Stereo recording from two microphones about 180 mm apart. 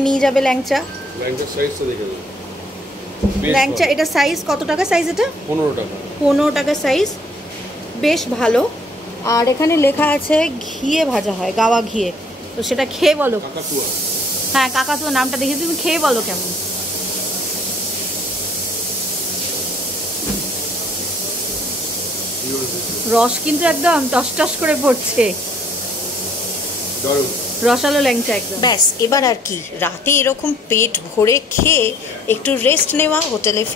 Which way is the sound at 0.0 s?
5° left (ahead or behind).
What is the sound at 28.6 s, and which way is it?
A woman's voice, 20° left (ahead or behind).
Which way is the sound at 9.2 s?
15° left (ahead or behind).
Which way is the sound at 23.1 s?
5° right (ahead or behind).